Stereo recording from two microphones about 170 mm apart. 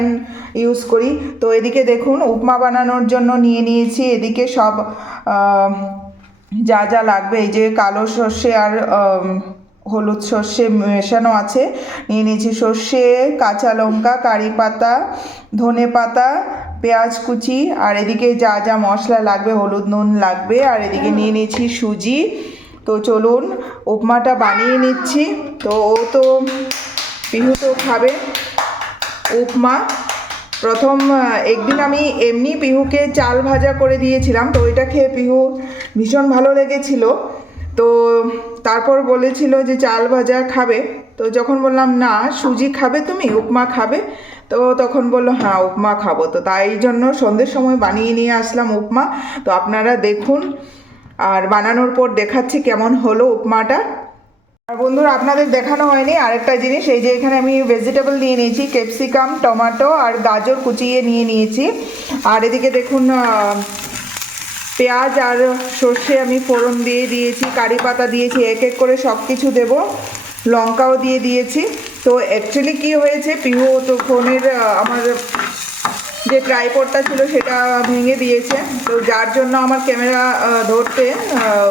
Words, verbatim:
Use করি। তো এদিকে দেখুন উপমা বানানোর জন্য নিয়ে নিয়েছি এদিকে সব যা যা লাগবে। এই যে কালো সর্ষে আর হলুদ সর্ষে মেশানো আছে, নিয়ে নিয়েছি সর্ষে, কাঁচা লঙ্কা, কারি পাতা, ধনে পাতা, পেঁয়াজ কুচি, আর এদিকে যা যা মশলা লাগবে হলুদ নুন লাগবে, আর এদিকে নিয়ে নিয়েছি সুজি। তো চলুন উপমাটা বানিয়ে নিচ্ছি। তো ও তো পিহু তো খাবে উপমা। প্রথম একদিন আমি এমনি পিহুকে চাল ভাজা করে দিয়েছিলাম, তো ওইটা খেয়ে পিহু ভীষণ ভালো লেগেছিল। তো তারপর বলেছিল যে চাল ভাজা খাবে। তো যখন বললাম না সুজি খাবে তুমি, উপমা খাবে, তো তখন বললো হ্যাঁ উপমা খাবো। তো তাই জন্য সন্ধ্যের সময় বানিয়ে নিয়ে আসলাম উপমা। তো আপনারা দেখুন আর বানানোর পর দেখাচ্ছি কেমন হলো উপমাটা। আর বন্ধুরা আপনাদের দেখানো হয়নি আরেকটা জিনিস, এই যে এখানে আমি ভেজিটেবল নিয়ে নিয়েছি, ক্যাপসিকাম, টমেটো আর গাজর কুচিয়ে নিয়ে নিয়েছি। আর এদিকে দেখুন পেঁয়াজ আর সর্ষে আমি ফোড়ন দিয়ে দিয়েছি, কারি পাতা দিয়েছি, এক এক করে সব কিছু দেবো, লঙ্কাও দিয়ে দিয়েছি। তো অ্যাকচুয়ালি কি হয়েছে, পিহু তো ফোনের আমার যে ট্রাইপডটা ছিল সেটা ভেঙে দিয়েছে, তো যার জন্য আমার ক্যামেরা ধরতে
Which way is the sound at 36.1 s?
15° right (ahead or behind).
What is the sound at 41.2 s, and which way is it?
A woman's voice, 10° right (ahead or behind).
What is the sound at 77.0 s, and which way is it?
Speech, centre (ahead or behind).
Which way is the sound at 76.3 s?
10° right (ahead or behind).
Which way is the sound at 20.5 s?
10° right (ahead or behind).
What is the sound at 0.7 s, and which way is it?
Speech, 25° right (ahead or behind).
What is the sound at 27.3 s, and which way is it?
A woman's voice, centre (ahead or behind).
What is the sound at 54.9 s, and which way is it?
A woman's voice, 15° right (ahead or behind).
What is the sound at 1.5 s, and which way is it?
Speech, 10° right (ahead or behind).